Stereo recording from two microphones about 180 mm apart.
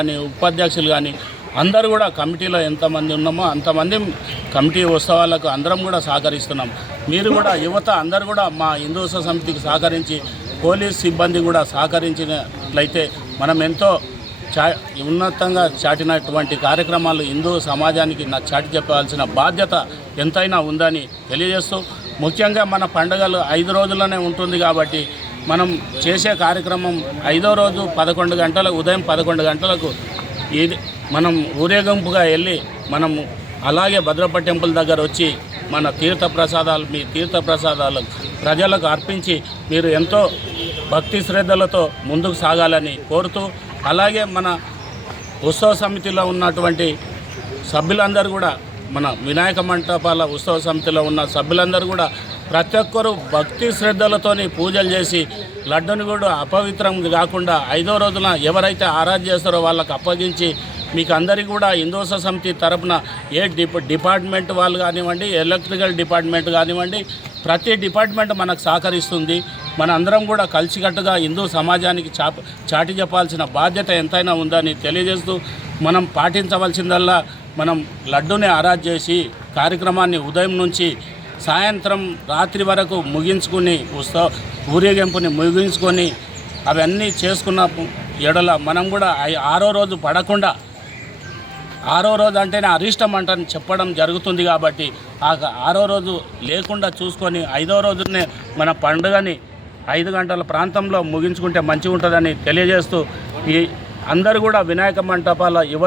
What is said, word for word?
కానీ ఉపాధ్యక్షులు కానీ అందరూ కూడా కమిటీలో ఎంతమంది ఉన్నామో అంతమంది కమిటీ ఉత్సవాలకు అందరం కూడా సహకరిస్తున్నాం. మీరు కూడా యువత అందరూ కూడా మా హిందూ ఉత్సవ సమితికి సహకరించి పోలీస్ సిబ్బంది కూడా సహకరించినట్లయితే మనం ఎంతో చా ఉన్నతంగా చాటినటువంటి కార్యక్రమాలు హిందూ సమాజానికి నాకు చాటి చెప్పాల్సిన బాధ్యత ఎంతైనా ఉందని తెలియజేస్తూ, ముఖ్యంగా మన పండుగలు ఐదు రోజుల్లోనే ఉంటుంది కాబట్టి మనం చేసే కార్యక్రమం ఐదో రోజు పదకొండు గంటలకు ఉదయం పదకొండు గంటలకు ఇది మనం ఊరేగింపుగా వెళ్ళి మనం అలాగే భద్రప్ప టెంపుల్ దగ్గర వచ్చి మన తీర్థ ప్రసాదాలు మీ తీర్థ ప్రసాదాలు ప్రజలకు అర్పించి మీరు ఎంతో భక్తి శ్రద్ధలతో ముందుకు సాగాలని కోరుతూ, అలాగే మన ఉత్సవ సమితిలో ఉన్నటువంటి సభ్యులందరూ కూడా మన వినాయక మంటపాల ఉత్సవ సమితిలో ఉన్న సభ్యులందరూ కూడా ప్రతి ఒక్కరూ భక్తి శ్రద్ధలతోని పూజలు చేసి లడ్డుని కూడా అపవిత్రం కాకుండా ఐదో రోజున ఎవరైతే ఆరాధన చేస్తారో వాళ్ళకు అప్పగించి మీకు అందరికీ కూడా హిందూ ఉత్సవ సమితి తరపున ఏ డిప డిపార్ట్మెంట్ వాళ్ళు కానివ్వండి, ఎలక్ట్రికల్ డిపార్ట్మెంట్ కానివ్వండి, ప్రతి డిపార్ట్మెంట్ మనకు సహకరిస్తుంది. మన అందరం కూడా కలిసికట్టుగా హిందూ సమాజానికి చా చాటి చెప్పాల్సిన బాధ్యత ఎంతైనా ఉందని తెలియజేస్తూ, మనం పాటించవలసిందల్లా మనం లడ్డూని ఆరాధన చేసి కార్యక్రమాన్ని ఉదయం నుంచి సాయంత్రం రాత్రి వరకు ముగించుకుని ఉత్సవ ఊరేగింపుని ముగించుకొని అవన్నీ చేసుకున్న ఎడల మనం కూడా ఆరో రోజు పడకుండా, ఆరో రోజు అంటేనే అరిష్టం అంటని చెప్పడం జరుగుతుంది కాబట్టి ఆ ఆరో రోజు లేకుండా చూసుకొని ఐదో రోజునే మన పండుగని ఐదు గంటల ప్రాంతంలో ముగించుకుంటే మంచిగా ఉంటుందని తెలియజేస్తూ, ఈ అందరూ కూడా వినాయక మంటపాల యువ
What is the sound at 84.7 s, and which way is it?
A man's voice, centre (ahead or behind).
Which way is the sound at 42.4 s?
5° left (ahead or behind).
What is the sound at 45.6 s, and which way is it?
A man's voice, 5° left (ahead or behind).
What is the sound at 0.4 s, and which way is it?
A man's voice, 5° right (ahead or behind).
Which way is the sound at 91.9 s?
Centre (ahead or behind).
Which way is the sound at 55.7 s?
Centre (ahead or behind).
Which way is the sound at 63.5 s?
Centre (ahead or behind).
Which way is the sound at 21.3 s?
5° right (ahead or behind).